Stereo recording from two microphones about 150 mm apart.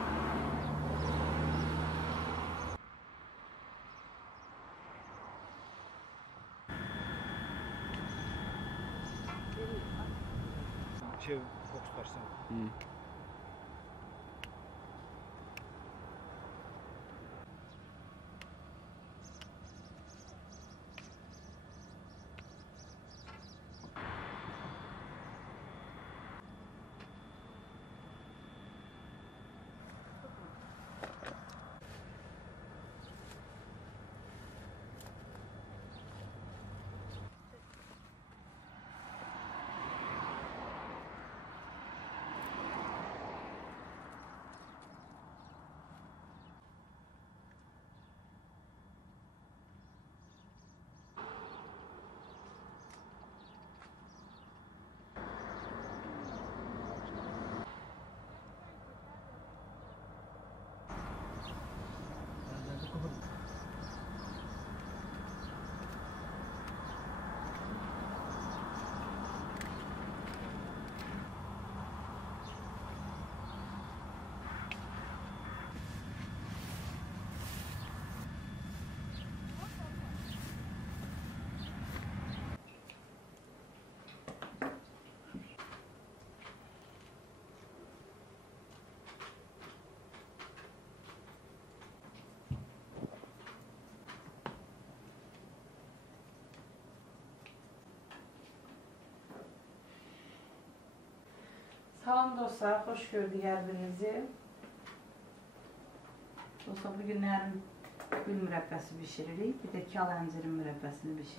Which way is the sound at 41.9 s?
35° right (ahead or behind).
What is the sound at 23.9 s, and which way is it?
Vehicle, centre (ahead or behind).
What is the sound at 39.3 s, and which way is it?
Vehicle, 35° right (ahead or behind).